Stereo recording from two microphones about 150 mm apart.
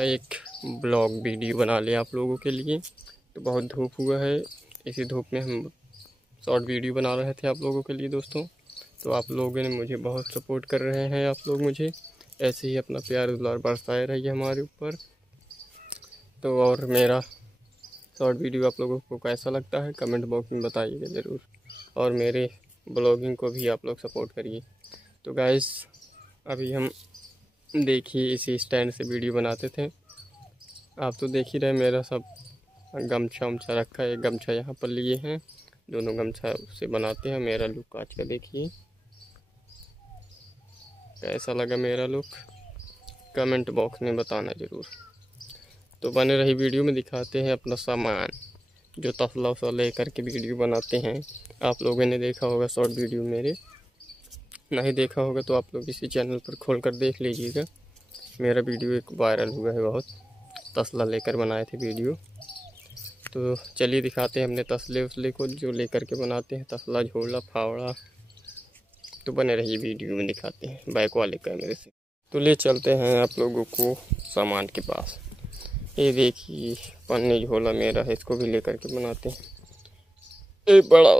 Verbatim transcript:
एक blog video बना लिया आप लोगों के लिए। तो बहुत धूप हुआ है, इसी धूप में हम शॉर्ट वीडियो बना रहे थे आप लोगों के लिए दोस्तों। तो आप लोगों ने मुझे बहुत सपोर्ट कर रहे हैं, आप लोग मुझे ऐसे ही अपना प्यार दुलार बरसाए रहिए हमारे ऊपर। तो और मेरा शॉर्ट वीडियो आप लोगों को कैसा लगता है कमेंट बॉक्स में बताइएगा ज़रूर, और मेरे ब्लॉगिंग को भी आप लोग सपोर्ट करिए। तो गाइस अभी हम देखिए इसी स्टैंड से वीडियो बनाते थे, आप तो देख ही रहे मेरा सब गमछा उमछा रखा है, गमछा यहाँ पर लिए हैं, दोनों गमछा से बनाते हैं। मेरा लुक आज का देखिए कैसा लगा मेरा लुक, कमेंट बॉक्स में बताना ज़रूर। तो बने रही वीडियो में, दिखाते हैं अपना सामान जो तसला वसला लेकर के वीडियो बनाते हैं। आप लोगों ने देखा होगा शॉर्ट वीडियो मेरे, नहीं देखा होगा तो आप लोग इसी चैनल पर खोल कर देख लीजिएगा। मेरा वीडियो एक वायरल हुआ है बहुत, तसला लेकर बनाए थे वीडियो। तो चलिए दिखाते हैं हमने तसले उसले को जो लेकर के बनाते हैं, तसला झोला फावड़ा। तो बने रहिए वीडियो में, दिखाते हैं बाइक वाले कैमरे से। तो ले चलते हैं आप लोगों को सामान के पास। ये देखिए पन्नी झोला मेरा है, इसको भी लेकर के बनाते हैं। ये बड़ा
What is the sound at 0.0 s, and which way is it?
Cricket, 5° right (ahead or behind).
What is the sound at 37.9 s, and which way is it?
Speech, 15° left (ahead or behind).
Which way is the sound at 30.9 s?
5° right (ahead or behind).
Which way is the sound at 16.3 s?
5° right (ahead or behind).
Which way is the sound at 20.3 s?
5° right (ahead or behind).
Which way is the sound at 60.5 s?
5° right (ahead or behind).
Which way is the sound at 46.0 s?
Centre (ahead or behind).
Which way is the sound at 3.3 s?
5° right (ahead or behind).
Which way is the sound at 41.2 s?
10° left (ahead or behind).